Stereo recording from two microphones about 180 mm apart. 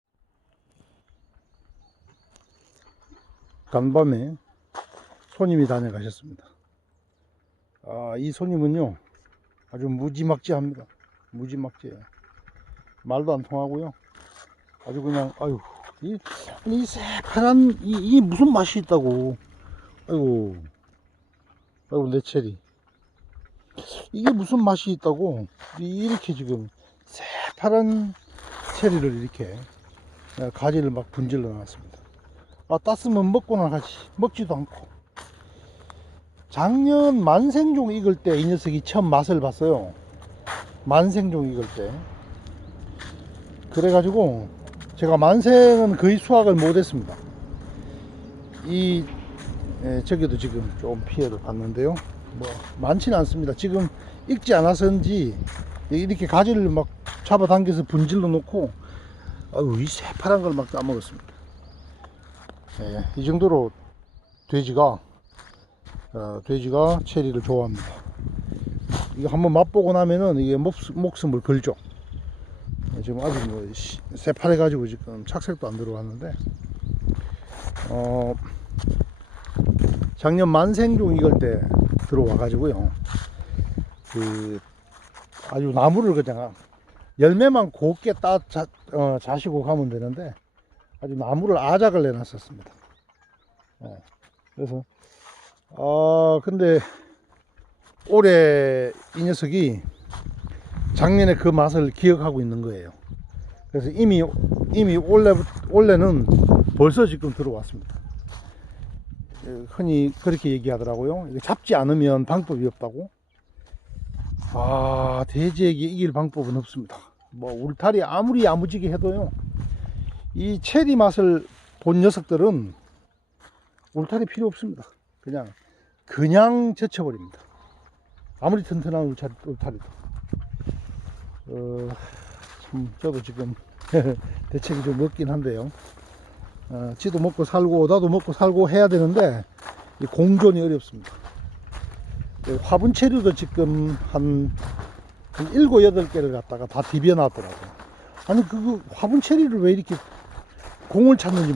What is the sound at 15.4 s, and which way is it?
Speech, 10° right (ahead or behind).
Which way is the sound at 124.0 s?
10° right (ahead or behind).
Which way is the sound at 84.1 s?
15° left (ahead or behind).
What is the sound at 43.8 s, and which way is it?
Speech, 10° right (ahead or behind).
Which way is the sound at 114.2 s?
15° left (ahead or behind).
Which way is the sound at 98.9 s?
15° left (ahead or behind).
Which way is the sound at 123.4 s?
20° left (ahead or behind).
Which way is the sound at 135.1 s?
15° right (ahead or behind).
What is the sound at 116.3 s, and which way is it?
Speech, 20° left (ahead or behind).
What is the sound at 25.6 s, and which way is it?
Speech, 5° left (ahead or behind).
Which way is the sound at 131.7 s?
15° right (ahead or behind).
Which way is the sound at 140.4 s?
20° right (ahead or behind).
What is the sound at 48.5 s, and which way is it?
Speech, 5° right (ahead or behind).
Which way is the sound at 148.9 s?
15° right (ahead or behind).